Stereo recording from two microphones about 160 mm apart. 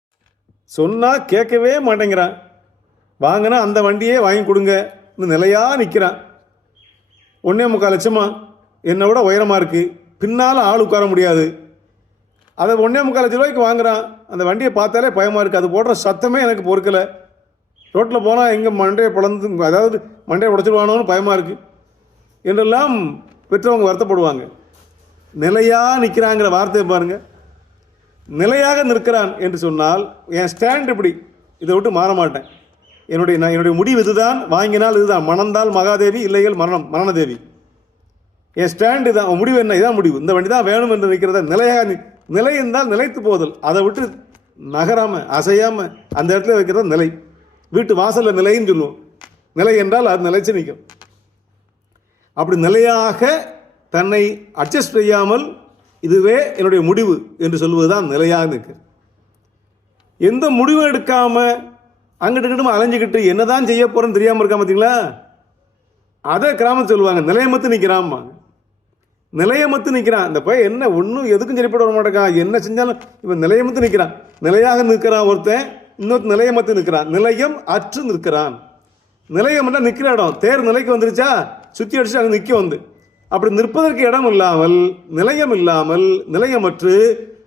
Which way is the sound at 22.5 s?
20° right (ahead or behind).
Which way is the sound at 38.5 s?
20° right (ahead or behind).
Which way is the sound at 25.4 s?
20° right (ahead or behind).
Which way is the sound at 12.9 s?
20° right (ahead or behind).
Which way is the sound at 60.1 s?
15° right (ahead or behind).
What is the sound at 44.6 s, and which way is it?
A man's voice, 20° right (ahead or behind).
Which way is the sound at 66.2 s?
15° right (ahead or behind).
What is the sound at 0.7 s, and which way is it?
A man's voice, 20° right (ahead or behind).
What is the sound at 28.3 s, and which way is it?
A man's voice, 15° right (ahead or behind).